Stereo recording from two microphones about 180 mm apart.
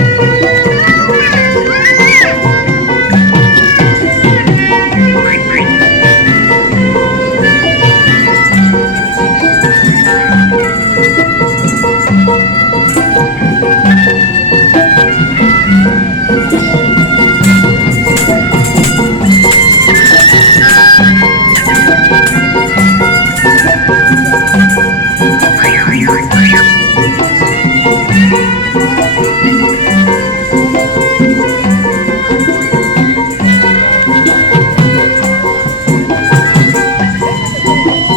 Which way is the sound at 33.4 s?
35° left (ahead or behind).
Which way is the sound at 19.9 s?
20° left (ahead or behind).